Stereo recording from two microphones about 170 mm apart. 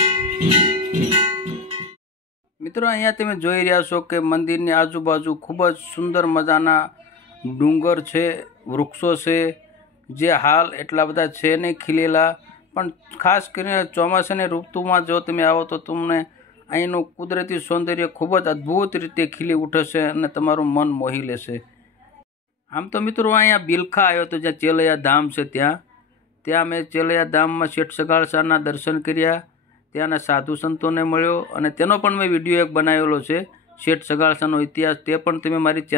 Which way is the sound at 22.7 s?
10° left (ahead or behind).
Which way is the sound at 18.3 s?
15° left (ahead or behind).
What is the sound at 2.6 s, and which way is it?
Speech, 15° left (ahead or behind).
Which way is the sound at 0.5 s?
40° right (ahead or behind).